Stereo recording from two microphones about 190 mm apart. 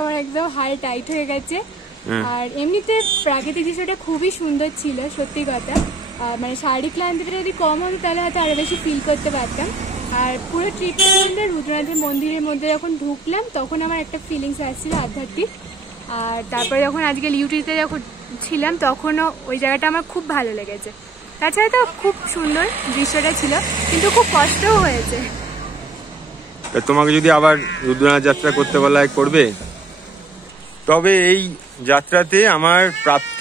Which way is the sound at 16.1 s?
35° left (ahead or behind).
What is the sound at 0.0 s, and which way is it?
A woman's voice, 20° left (ahead or behind).